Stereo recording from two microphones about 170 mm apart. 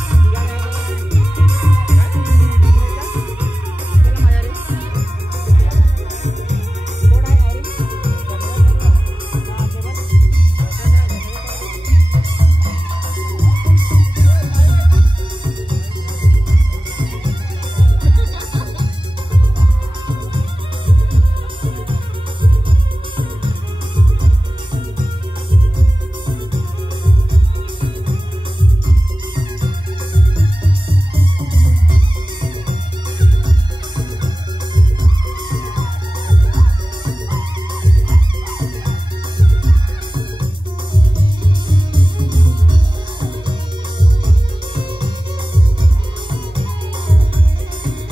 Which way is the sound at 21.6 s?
30° right (ahead or behind).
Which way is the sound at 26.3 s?
25° right (ahead or behind).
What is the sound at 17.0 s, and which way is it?
Music, 25° right (ahead or behind).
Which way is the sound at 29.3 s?
30° right (ahead or behind).